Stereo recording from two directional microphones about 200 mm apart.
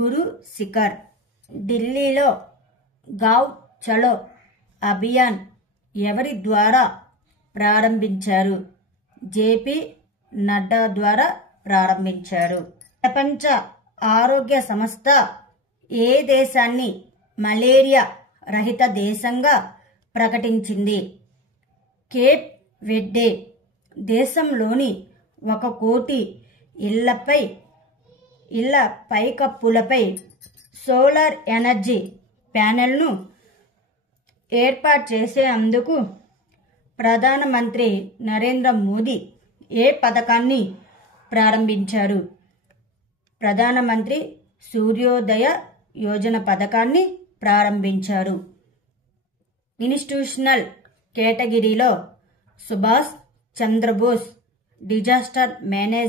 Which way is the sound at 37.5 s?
45° left (ahead or behind).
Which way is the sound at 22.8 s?
40° left (ahead or behind).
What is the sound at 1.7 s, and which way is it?
A woman's voice, 40° left (ahead or behind).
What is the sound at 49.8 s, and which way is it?
Speech, 50° left (ahead or behind).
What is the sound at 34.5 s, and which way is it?
Speech, 45° left (ahead or behind).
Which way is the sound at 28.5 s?
45° left (ahead or behind).